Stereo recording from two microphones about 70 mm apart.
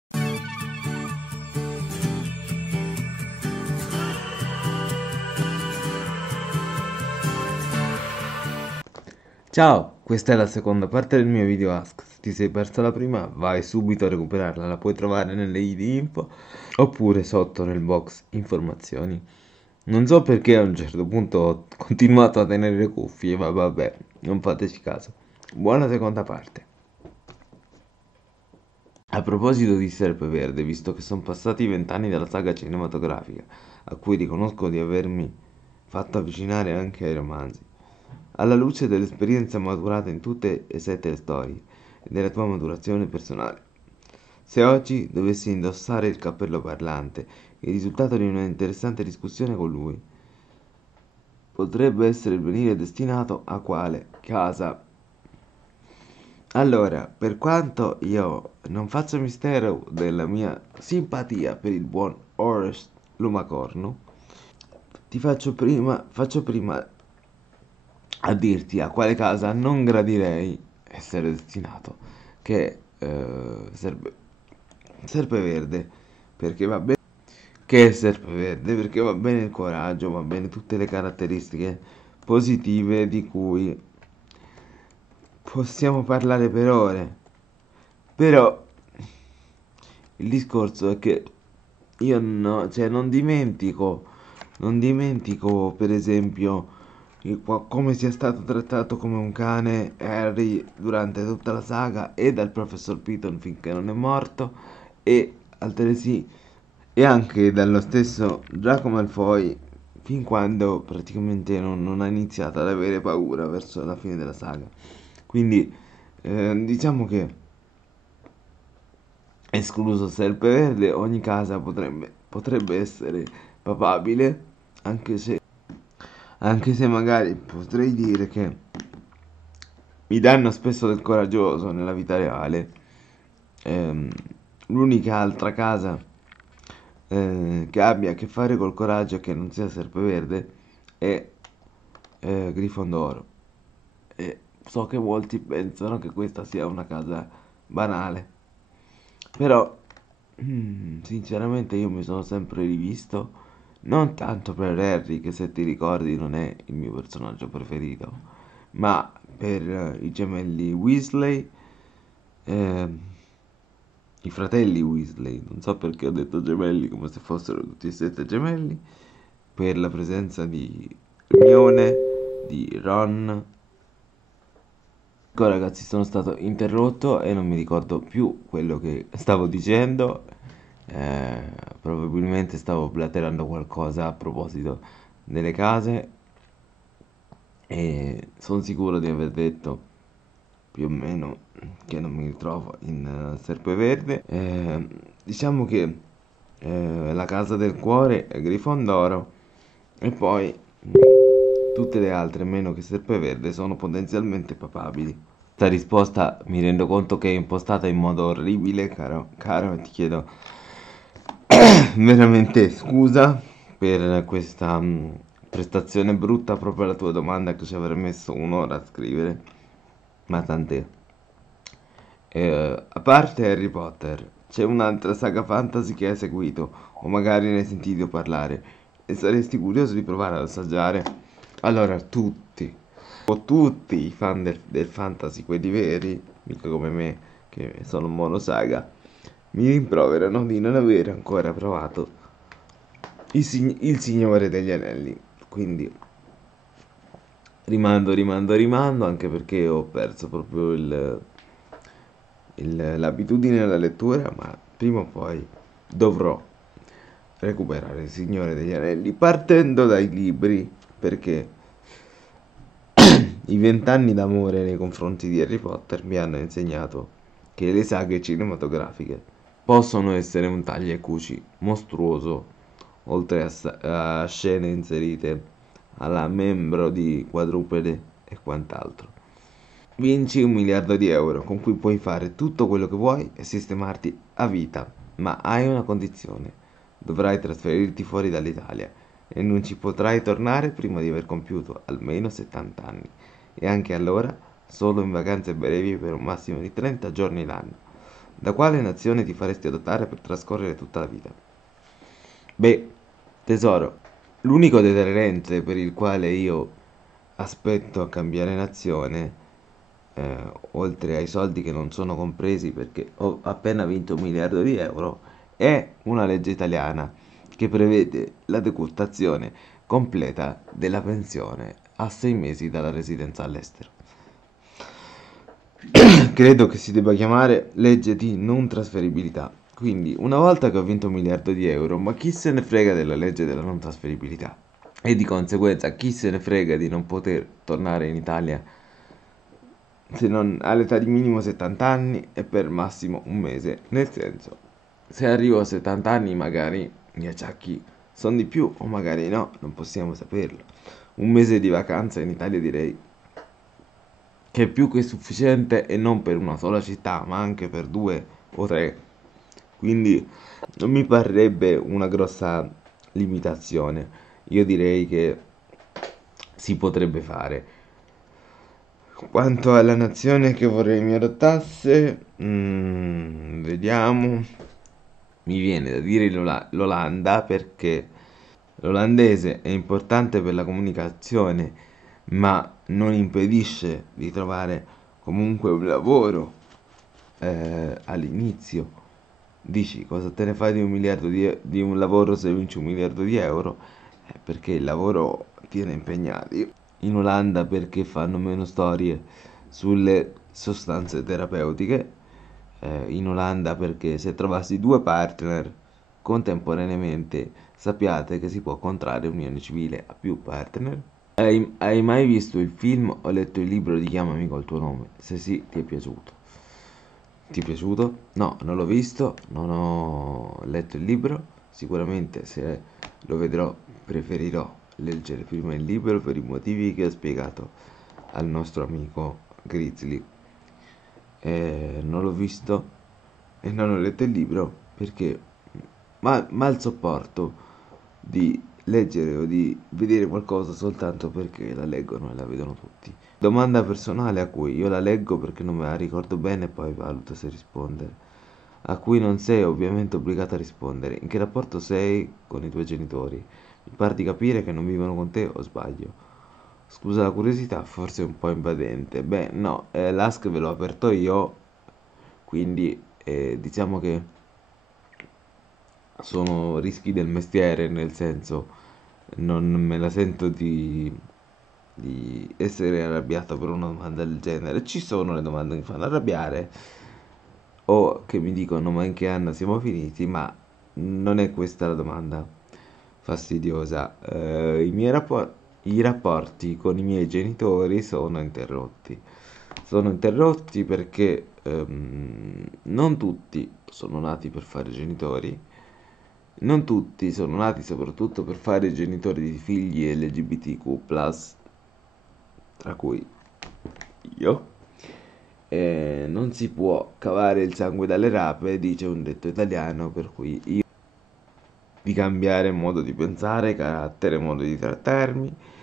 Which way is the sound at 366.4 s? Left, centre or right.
Centre.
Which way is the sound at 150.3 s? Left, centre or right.
Centre.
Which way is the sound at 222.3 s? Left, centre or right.
Centre.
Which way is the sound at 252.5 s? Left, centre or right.
Centre.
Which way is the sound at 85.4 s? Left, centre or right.
Centre.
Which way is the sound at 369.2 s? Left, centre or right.
Centre.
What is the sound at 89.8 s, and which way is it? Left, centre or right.
Speech, centre.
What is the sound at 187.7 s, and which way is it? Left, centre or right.
Speech, centre.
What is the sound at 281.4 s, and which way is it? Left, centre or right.
Speech, centre.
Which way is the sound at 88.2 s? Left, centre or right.
Centre.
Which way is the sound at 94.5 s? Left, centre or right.
Centre.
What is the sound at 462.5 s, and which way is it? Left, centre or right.
Speech, centre.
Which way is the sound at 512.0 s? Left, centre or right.
Centre.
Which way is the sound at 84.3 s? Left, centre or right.
Centre.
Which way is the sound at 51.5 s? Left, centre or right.
Centre.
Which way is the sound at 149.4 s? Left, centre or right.
Centre.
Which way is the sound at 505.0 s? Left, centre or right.
Centre.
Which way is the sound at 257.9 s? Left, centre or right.
Centre.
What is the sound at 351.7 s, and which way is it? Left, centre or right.
Speech, centre.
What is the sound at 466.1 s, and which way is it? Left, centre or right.
Speech, centre.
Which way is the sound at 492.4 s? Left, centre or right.
Centre.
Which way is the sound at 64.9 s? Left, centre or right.
Centre.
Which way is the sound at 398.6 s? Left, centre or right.
Centre.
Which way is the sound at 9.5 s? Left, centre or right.
Centre.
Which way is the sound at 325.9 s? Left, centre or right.
Centre.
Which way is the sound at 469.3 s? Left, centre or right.
Centre.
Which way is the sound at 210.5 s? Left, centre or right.
Centre.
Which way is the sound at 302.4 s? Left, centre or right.
Centre.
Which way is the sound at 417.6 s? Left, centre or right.
Centre.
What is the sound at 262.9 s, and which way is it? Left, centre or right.
Speech, centre.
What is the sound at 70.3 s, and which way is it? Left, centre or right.
Speech, centre.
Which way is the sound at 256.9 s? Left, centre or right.
Centre.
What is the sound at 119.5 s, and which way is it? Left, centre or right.
Speech, centre.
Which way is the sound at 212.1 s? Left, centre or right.
Centre.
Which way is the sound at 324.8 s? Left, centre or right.
Centre.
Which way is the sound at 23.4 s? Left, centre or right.
Centre.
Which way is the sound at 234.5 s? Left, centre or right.
Centre.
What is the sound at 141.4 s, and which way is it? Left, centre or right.
Computer keyboard, left.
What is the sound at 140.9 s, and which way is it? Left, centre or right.
Typing, centre.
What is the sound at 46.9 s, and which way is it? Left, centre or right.
Speech, centre.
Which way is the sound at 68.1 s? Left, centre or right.
Centre.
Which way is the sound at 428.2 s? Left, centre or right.
Centre.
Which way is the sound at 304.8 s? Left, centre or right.
Centre.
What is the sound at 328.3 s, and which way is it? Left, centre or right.
Speech, centre.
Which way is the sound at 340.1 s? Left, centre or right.
Centre.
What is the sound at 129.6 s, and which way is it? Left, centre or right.
Speech, centre.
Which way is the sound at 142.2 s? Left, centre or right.
Centre.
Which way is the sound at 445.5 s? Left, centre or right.
Centre.